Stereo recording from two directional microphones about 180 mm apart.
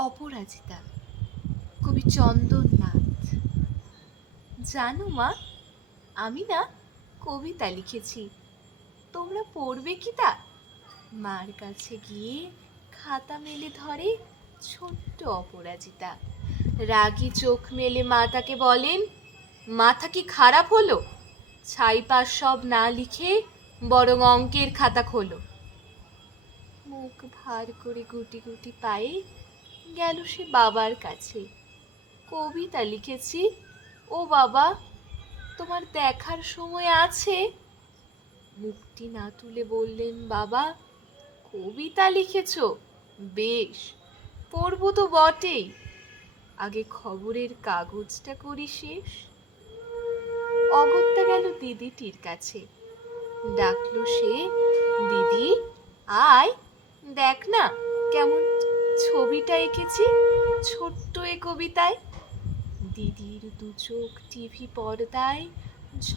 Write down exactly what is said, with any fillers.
অপরাজিতা, কবি চন্দননাথ। জানো মা, আমি না কবিতা লিখেছি, তোমরা পড়বে কি তা? মার কাছে গিয়ে খাতা মেলে ধরে ছোট্ট অপরাজিতা। রাগী চোখ মেলে মা তাকে বলেন, মাথা কি খারাপ হলো? ছাইপাশ সব না লিখে বরং অঙ্কের খাতা খোলো। মুখ ভার করে গুটি গুটি পায়ে গেল সে বাবার কাছে। কবিতা লিখেছি, ও বাবা তোমার দেখার সময় আছে? মুখটি না তুলে বললেন, বাবা কবিতা লিখেছ? বেশ, পড়ব তো বটেই, আগে খবরের কাগজটা করি শেষ। অগত্যা গেল দিদিটির কাছে, ডাকলো সে, দিদি আয় দেখ না কেমন ছবিটা এঁকেছি ছোট্ট এ কবিতায়। দিদির দু চোখ টিভি পর্দায়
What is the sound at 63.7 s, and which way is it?
A woman's voice, 10° right (ahead or behind).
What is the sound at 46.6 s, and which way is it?
A woman's voice, 10° right (ahead or behind).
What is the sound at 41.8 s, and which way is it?
A woman's voice, 10° right (ahead or behind).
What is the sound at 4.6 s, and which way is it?
A woman's voice, 10° right (ahead or behind).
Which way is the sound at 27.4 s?
15° right (ahead or behind).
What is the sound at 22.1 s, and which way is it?
A woman's voice, 15° right (ahead or behind).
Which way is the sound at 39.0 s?
10° right (ahead or behind).